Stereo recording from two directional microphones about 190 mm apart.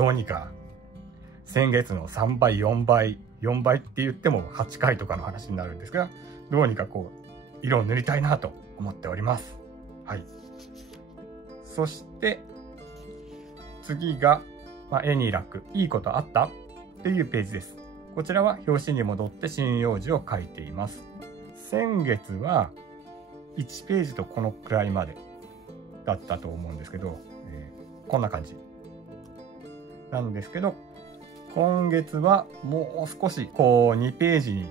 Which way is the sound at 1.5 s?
15° right (ahead or behind).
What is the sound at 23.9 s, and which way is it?
Speech, 20° right (ahead or behind).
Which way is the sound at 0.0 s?
15° right (ahead or behind).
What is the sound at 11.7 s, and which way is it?
Speech, 20° right (ahead or behind).